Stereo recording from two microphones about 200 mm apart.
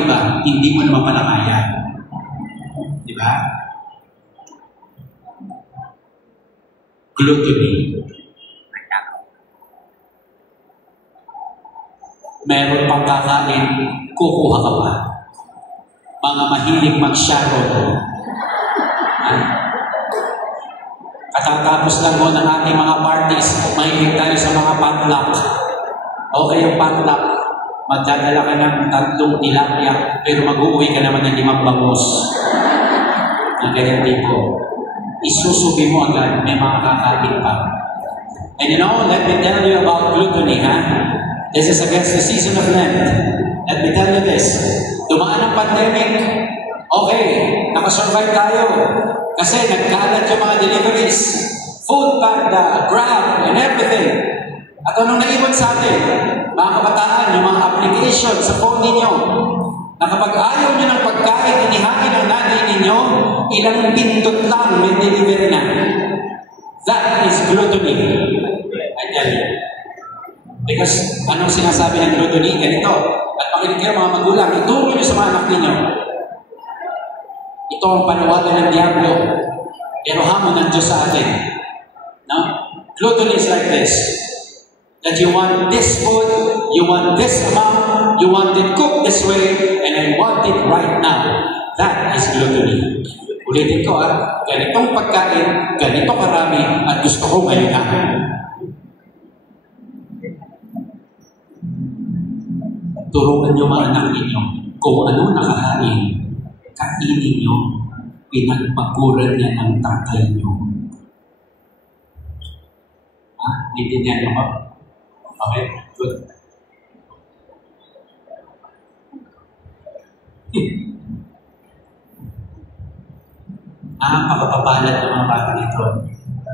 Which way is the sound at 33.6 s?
30° right (ahead or behind).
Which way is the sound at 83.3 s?
25° right (ahead or behind).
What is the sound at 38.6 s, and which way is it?
A man's voice, 30° right (ahead or behind).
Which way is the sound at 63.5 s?
25° right (ahead or behind).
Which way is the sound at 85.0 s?
30° right (ahead or behind).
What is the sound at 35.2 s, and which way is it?
A man's voice, 30° right (ahead or behind).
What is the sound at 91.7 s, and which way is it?
A man's voice, 25° right (ahead or behind).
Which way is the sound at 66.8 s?
30° right (ahead or behind).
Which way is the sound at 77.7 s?
25° right (ahead or behind).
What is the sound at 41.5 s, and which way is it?
A man's voice, 30° right (ahead or behind).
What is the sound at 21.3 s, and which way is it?
A man's voice, 30° right (ahead or behind).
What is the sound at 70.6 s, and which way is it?
Speech, 30° right (ahead or behind).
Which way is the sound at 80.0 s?
25° right (ahead or behind).